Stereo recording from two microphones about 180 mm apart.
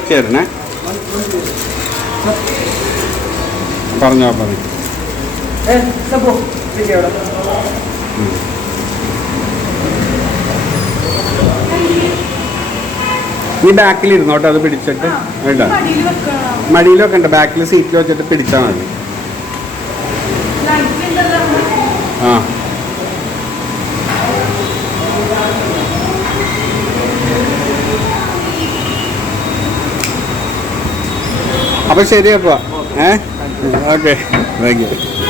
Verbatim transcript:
ചേട്ടനെ പറഞ്ഞോ പറഞ്ഞു നീ ബാക്കിലിരുന്നോട്ടോ, അത് പിടിച്ചിട്ട് വേണ്ട മടിയിലൊക്കെ ഉണ്ട്, ബാക്കിൽ സീറ്റിൽ വെച്ചിട്ട് പിടിച്ചാൽ മതി. ആ അപ്പോൾ ശരി അപ്പോൾ ഏ ഓക്കെ താങ്ക് യു.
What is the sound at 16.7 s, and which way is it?
Speech, 15° right (ahead or behind).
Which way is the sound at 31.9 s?
20° right (ahead or behind).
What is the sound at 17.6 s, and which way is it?
Speech, 20° right (ahead or behind).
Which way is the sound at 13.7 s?
10° right (ahead or behind).